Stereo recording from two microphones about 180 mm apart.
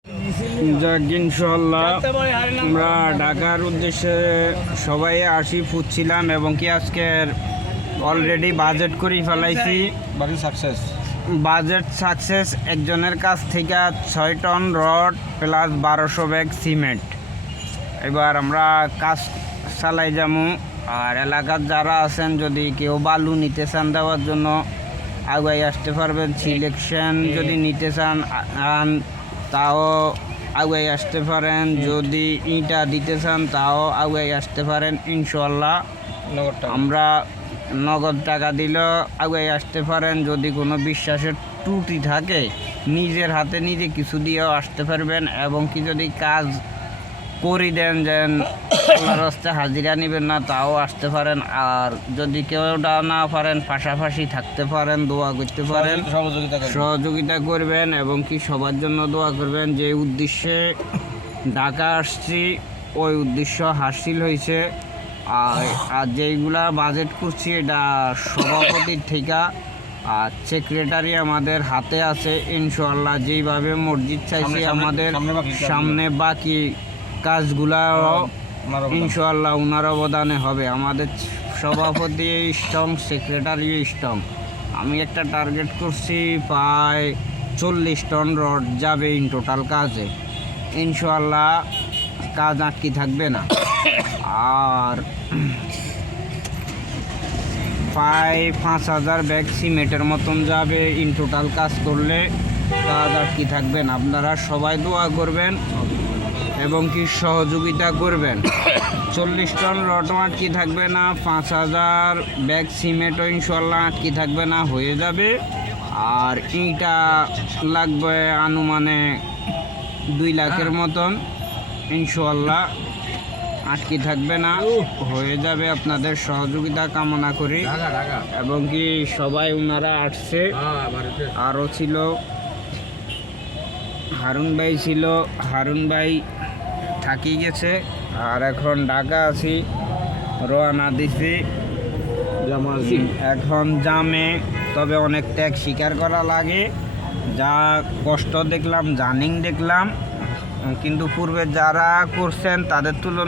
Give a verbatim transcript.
যাক ইনশাআল্লাহ আমরা ঢাকার উদ্দেশ্যে সবাই আসি ফুটছিলাম এবং কি আজকের অলরেডি বাজেট করে ফেলাইছি। সাকসেস বাজেট সাকসেস একজনের কাছ থেকে ছয় টন রড প্লাস বারোশো ব্যাগ সিমেন্ট। এবার আমরা কাজ চালাই যাবো। আর এলাকার যারা আছেন যদি কেউ বালু নিতে চান দেওয়ার জন্য আগুয়াই আসতে পারবেন। সিলেকশন যদি নিতে চান তাও আগুয়াই আসতে পারেন। যদি ইটা দিতে চান তাও আগুয়াই আসতে পারেন। ইনশাআল্লাহ আমরা নগদ টাকা দিলেও আগুয়াই আসতে পারেন। যদি কোনো বিশ্বাসের ত্রুটি থাকে নিজের হাতে নিজে কিছু দিয়েও আসতে পারবেন। এবং কি যদি কাজ করে দেন যেন রাস্তায় হাজিরা নেবেন না তাও আসতে পারেন। আর যদি কেউ না পারেন পাশাপাশি থাকতে পারেন, দোয়া করতে পারেন, সহযোগিতা করবেন এবং কি সবার জন্য দোয়া করবেন। যে উদ্দেশ্যে ঢাকা আসছি ওই উদ্দেশ্য হাসিল হয়েছে। আর আর যেইগুলা বাজেট করছি এটা সভাপতির থেকে আর সেক্রেটারি আমাদের হাতে আছে। ইনশাআল্লাহ যেইভাবে মসজিদ চাইছি আমাদের সামনে বাকি কাজগুলাও ইনশাআল্লাহ ওনার অবদানে হবে। আমাদের সভাপতি স্ট্রং, সেক্রেটারি স্ট্রং। আমি একটা টার্গেট করছি প্রায় চল্লিশ টন রড যাবে ইন টোটাল কাজে। ইনশাআল্লাহ কাজ আটকি থাকবে না। আর প্রায় পাঁচ হাজার ব্যাগ সিমেন্টের মতন যাবে ইন টোটাল কাজ করলে। কাজ আটকি থাকবেন। আপনারা সবাই দোয়া করবেন এবং কি সহযোগিতা করবেন। চল্লিশ টন রডও আটকি থাকবে না, পাঁচ হাজার ব্যাগ সিমেন্টও ইনশাল্লাহ আটকি থাকবে না, হয়ে যাবে। আর ইটা লাগবে আনুমানে দুই লাখের মতন। ইনশাল্লাহ আটকি থাকবে না, হয়ে যাবে। আপনাদের সহযোগিতা কামনা করি এবং কি সবাই ওনারা আসছে, আরও ছিল হারুন ভাই ছিল, হারুন ভাই থাকি গেছে। আর এখন ঢাকা আছি, রওনা দিছি এখন জামে। তবে অনেক ত্যাগ স্বীকার করা লাগে। যা কষ্ট দেখলাম, জার্নিং দেখলাম, কিন্তু পূর্বে যারা করছেন তাদের তুলনায়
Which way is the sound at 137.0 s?
75° right (ahead or behind).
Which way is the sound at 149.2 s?
10° left (ahead or behind).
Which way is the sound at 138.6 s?
25° left (ahead or behind).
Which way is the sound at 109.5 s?
20° right (ahead or behind).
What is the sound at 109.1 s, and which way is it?
Speech, 25° right (ahead or behind).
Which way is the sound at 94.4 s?
20° right (ahead or behind).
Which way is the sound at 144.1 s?
55° right (ahead or behind).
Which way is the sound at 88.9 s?
20° right (ahead or behind).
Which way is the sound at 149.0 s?
20° left (ahead or behind).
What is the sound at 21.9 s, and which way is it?
Speech, 10° right (ahead or behind).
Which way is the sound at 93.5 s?
30° left (ahead or behind).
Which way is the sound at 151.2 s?
15° right (ahead or behind).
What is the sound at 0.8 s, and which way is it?
Speech, 15° right (ahead or behind).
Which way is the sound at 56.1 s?
30° left (ahead or behind).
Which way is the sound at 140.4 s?
40° left (ahead or behind).